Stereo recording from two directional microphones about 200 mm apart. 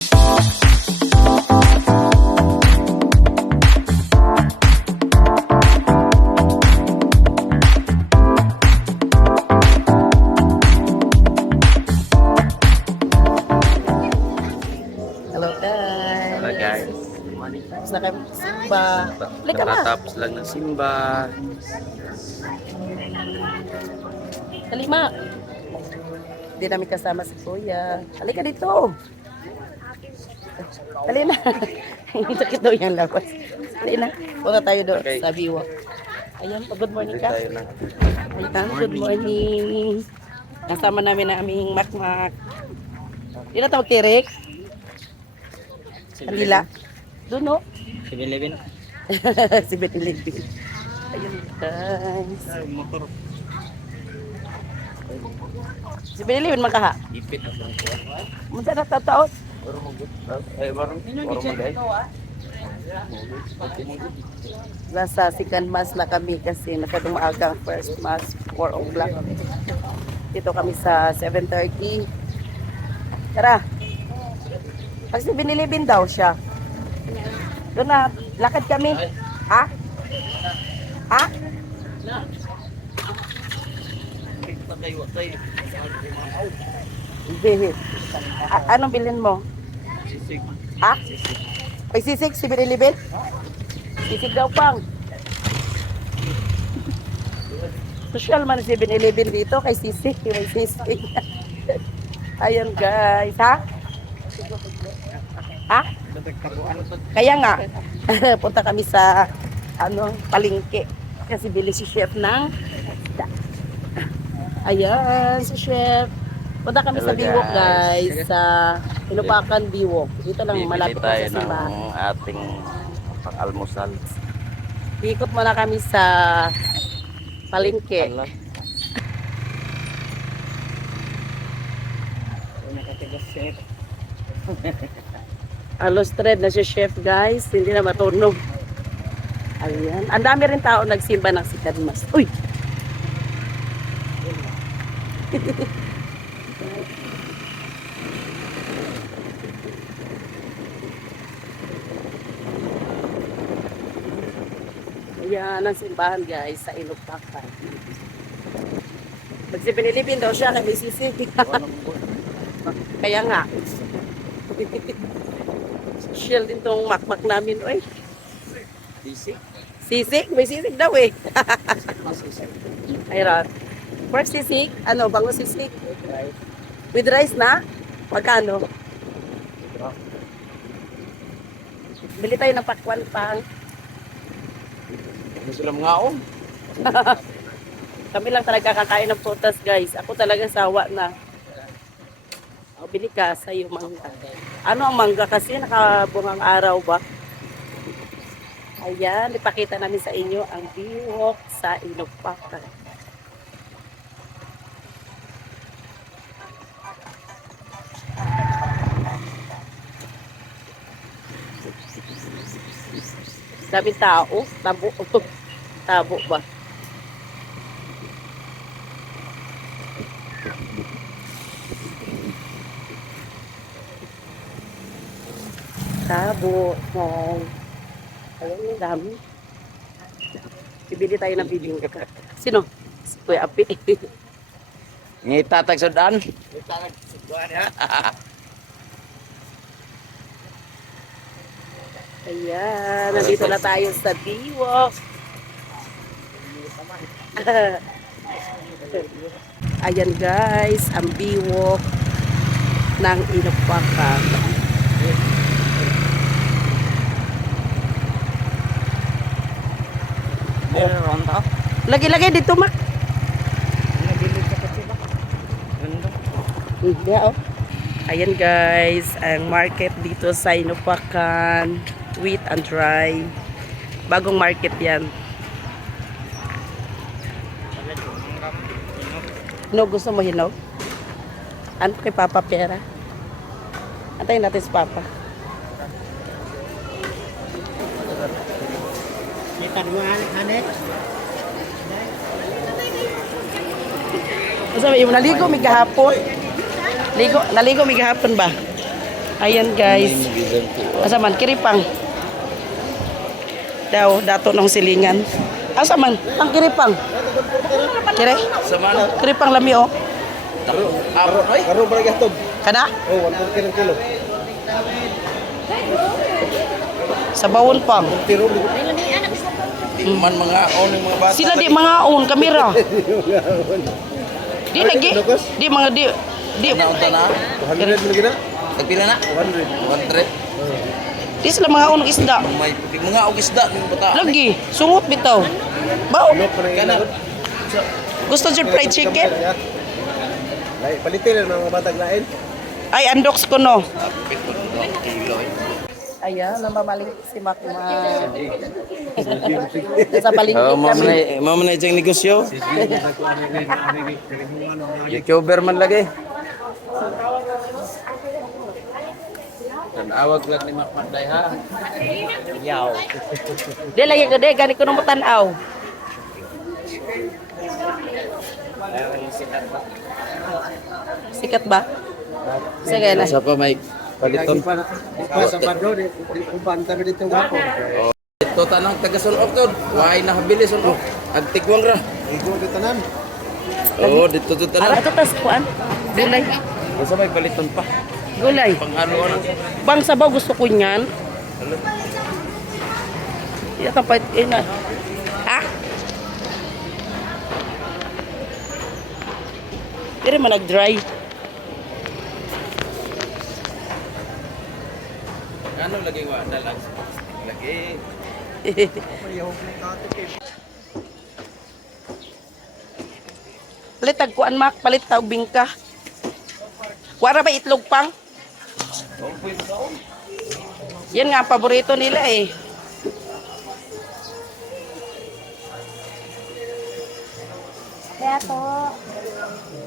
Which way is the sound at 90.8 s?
15° left (ahead or behind).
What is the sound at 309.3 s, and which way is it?
Speech, 5° right (ahead or behind).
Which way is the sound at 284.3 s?
30° left (ahead or behind).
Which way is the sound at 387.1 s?
20° left (ahead or behind).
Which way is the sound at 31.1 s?
15° left (ahead or behind).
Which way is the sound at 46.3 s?
15° left (ahead or behind).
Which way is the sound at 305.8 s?
5° right (ahead or behind).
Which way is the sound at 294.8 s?
10° right (ahead or behind).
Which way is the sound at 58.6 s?
5° left (ahead or behind).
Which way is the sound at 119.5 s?
20° left (ahead or behind).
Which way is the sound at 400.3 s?
35° right (ahead or behind).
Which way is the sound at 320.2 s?
50° right (ahead or behind).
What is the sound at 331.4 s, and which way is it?
Speech, 10° right (ahead or behind).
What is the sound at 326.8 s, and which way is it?
A man's voice, 50° right (ahead or behind).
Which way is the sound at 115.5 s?
20° left (ahead or behind).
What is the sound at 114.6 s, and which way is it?
Speech, 20° left (ahead or behind).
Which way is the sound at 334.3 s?
5° right (ahead or behind).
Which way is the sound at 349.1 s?
30° left (ahead or behind).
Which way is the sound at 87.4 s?
15° left (ahead or behind).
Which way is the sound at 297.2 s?
15° right (ahead or behind).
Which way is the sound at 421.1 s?
Centre (ahead or behind).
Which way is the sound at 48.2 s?
30° right (ahead or behind).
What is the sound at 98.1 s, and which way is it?
Speech, 10° left (ahead or behind).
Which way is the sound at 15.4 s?
15° left (ahead or behind).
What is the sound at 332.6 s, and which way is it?
A man's voice, 50° right (ahead or behind).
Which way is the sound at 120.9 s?
10° right (ahead or behind).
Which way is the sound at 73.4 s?
15° left (ahead or behind).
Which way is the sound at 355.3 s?
15° left (ahead or behind).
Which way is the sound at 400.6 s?
15° right (ahead or behind).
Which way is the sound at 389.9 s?
5° right (ahead or behind).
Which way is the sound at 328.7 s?
50° right (ahead or behind).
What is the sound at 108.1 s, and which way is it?
Speech, 15° left (ahead or behind).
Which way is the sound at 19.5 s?
20° left (ahead or behind).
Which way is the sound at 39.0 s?
25° left (ahead or behind).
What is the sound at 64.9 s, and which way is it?
A woman's voice, 15° left (ahead or behind).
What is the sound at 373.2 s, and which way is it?
Speech, 30° left (ahead or behind).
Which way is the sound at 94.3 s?
15° left (ahead or behind).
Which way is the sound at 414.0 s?
Centre (ahead or behind).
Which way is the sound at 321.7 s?
5° right (ahead or behind).